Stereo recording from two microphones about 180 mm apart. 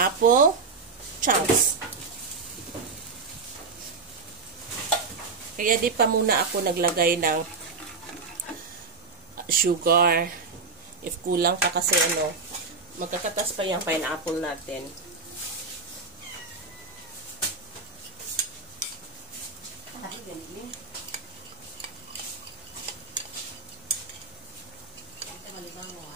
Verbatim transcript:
apple chunks. Kaya di pa muna ako naglagay ng sugar. If kulang pa kasi ano, magkakatas pa yung pineapple natin.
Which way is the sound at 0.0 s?
50° right (ahead or behind).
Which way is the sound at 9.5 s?
55° right (ahead or behind).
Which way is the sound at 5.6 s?
55° right (ahead or behind).